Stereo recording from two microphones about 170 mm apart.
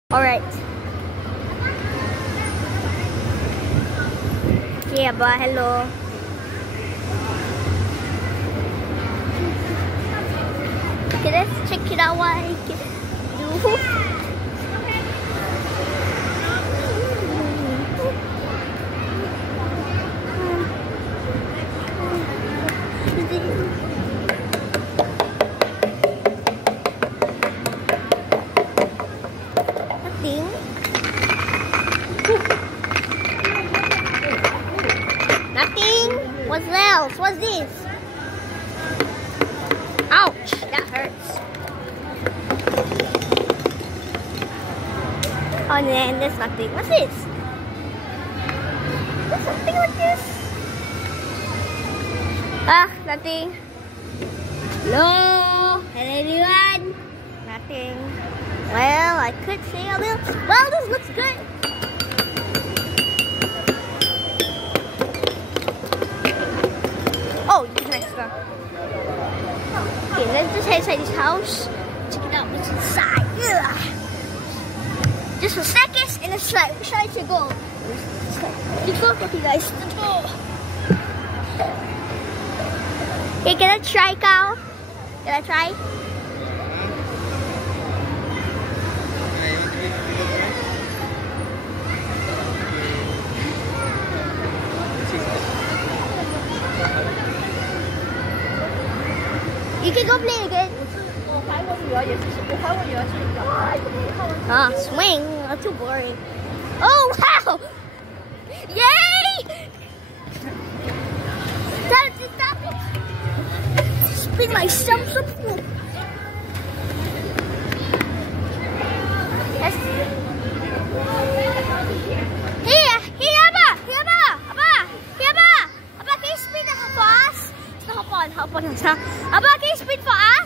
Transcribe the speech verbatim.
All right. Yeah, ba, hello. Okay, let's check it out what I can do. What's else? What's this? Ouch, that hurts. Oh, and then there's nothing. What's this? There's something like this. Ah, nothing. Hello? Hello, anyone? Nothing. Well, I could say a little. Well, this looks good. Oh, you can extra. Okay, let's just head inside this house. Check it out what's inside. Ugh. Just for seconds and it's like, which side should go? Let's go, okay guys, let's go. Okay, can I try, Kyle? Can I try? You can go play again. Ah, swing. That's too boring. Oh, wow! Yay! Stop, stop. Spin myself some food. Yes. Here, here, Abba, here, Abba, Abba, here, Abba. Abba, can you spin fast? Hop on, hop on. Abba, can you spin for us?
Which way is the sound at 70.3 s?
10° left (ahead or behind).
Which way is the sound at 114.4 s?
10° right (ahead or behind).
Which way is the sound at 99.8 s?
45° right (ahead or behind).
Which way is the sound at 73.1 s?
Centre (ahead or behind).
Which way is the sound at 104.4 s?
5° right (ahead or behind).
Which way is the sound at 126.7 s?
15° right (ahead or behind).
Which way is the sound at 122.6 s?
5° left (ahead or behind).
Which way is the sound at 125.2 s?
10° right (ahead or behind).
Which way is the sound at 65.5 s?
Centre (ahead or behind).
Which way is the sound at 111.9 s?
10° right (ahead or behind).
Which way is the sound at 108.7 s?
10° right (ahead or behind).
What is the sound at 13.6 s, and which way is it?
Speech, 15° left (ahead or behind).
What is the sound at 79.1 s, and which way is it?
Speech, 30° left (ahead or behind).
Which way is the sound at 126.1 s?
5° right (ahead or behind).